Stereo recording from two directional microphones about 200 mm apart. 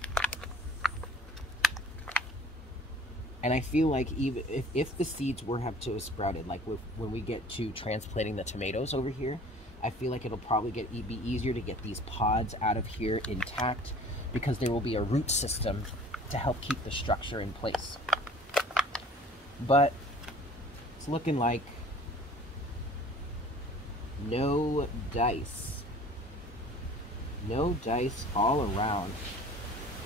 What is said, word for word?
And I feel like even if, if the seeds were have to have sprouted, like with, when we get to transplanting the tomatoes over here, I feel like it'll probably get be easier to get these pods out of here intact, because there will be a root system to help keep the structure in place. But it's looking like no dice. No dice all around.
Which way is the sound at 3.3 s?
35° left (ahead or behind).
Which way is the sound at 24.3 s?
35° left (ahead or behind).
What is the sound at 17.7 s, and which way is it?
Camera, centre (ahead or behind).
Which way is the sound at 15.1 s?
35° left (ahead or behind).